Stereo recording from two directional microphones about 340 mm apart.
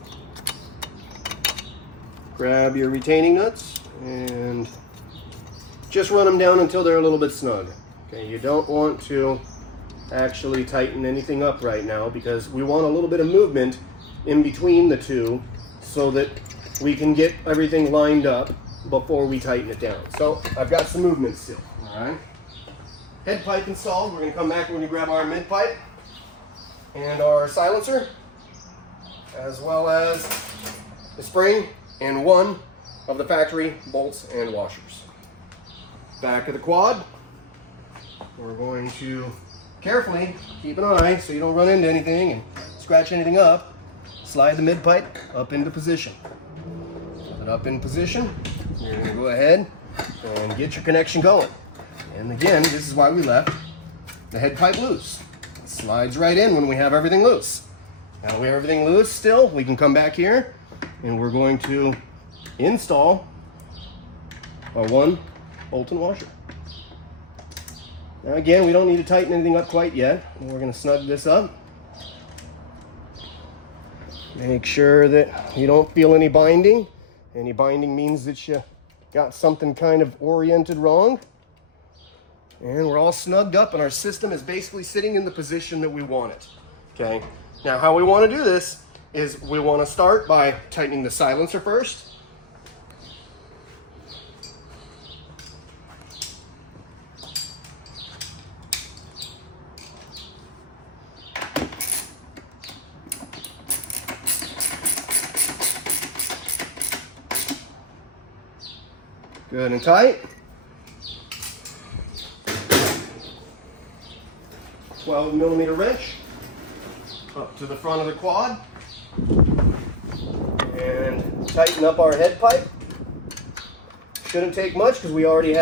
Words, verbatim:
Grab your retaining nuts and just run them down until they're a little bit snug. Okay, you don't want to actually tighten anything up right now because we want a little bit of movement in between the two so that we can get everything lined up before we tighten it down. So I've got some movement still, all right? Head pipe installed. We're going to come back, we're going to grab our mid pipe and our silencer, as well as the spring and one of the factory bolts and washers. Back of the quad, we're going to carefully keep an eye so you don't run into anything and scratch anything up. Slide the mid pipe up into position. Put it up in position. You're going to go ahead and get your connection going. And again, this is why we left the head pipe loose. It slides right in when we have everything loose. Now we have everything loose still, we can come back here and we're going to install our one bolt and washer. Now again, we don't need to tighten anything up quite yet. We're going to snug this up. Make sure that you don't feel any binding. Any binding means that you got something kind of oriented wrong. And we're all snugged up and our system is basically sitting in the position that we want it. Okay. Now how we want to do this is we want to start by tightening the silencer first. Good and tight. twelve millimeter wrench up to the front of the quad and tighten up our head pipe. Shouldn't take much because we already have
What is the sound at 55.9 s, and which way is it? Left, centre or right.
Speech, left.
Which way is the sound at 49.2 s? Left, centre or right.
Left.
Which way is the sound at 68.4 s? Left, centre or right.
Left.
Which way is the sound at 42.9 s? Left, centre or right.
Left.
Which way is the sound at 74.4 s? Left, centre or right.
Left.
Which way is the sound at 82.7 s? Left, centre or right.
Left.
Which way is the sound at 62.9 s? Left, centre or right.
Left.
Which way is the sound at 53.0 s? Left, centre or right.
Left.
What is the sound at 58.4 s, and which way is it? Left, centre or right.
Speech, left.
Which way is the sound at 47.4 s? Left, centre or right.
Left.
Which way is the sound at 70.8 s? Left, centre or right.
Left.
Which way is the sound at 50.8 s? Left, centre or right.
Left.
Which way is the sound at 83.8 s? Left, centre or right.
Left.